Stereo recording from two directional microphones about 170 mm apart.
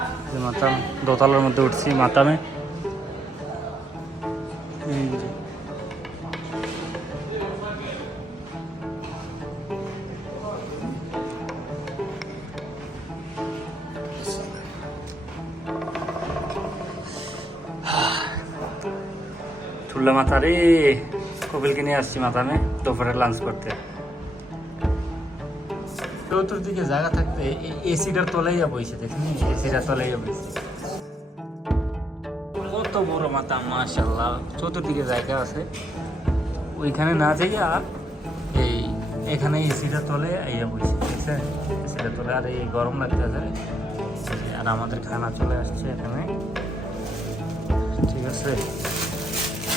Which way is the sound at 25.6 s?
Centre (ahead or behind).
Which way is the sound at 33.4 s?
35° right (ahead or behind).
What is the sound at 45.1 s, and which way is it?
Speech, 10° right (ahead or behind).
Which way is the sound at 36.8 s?
15° right (ahead or behind).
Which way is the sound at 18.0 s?
30° right (ahead or behind).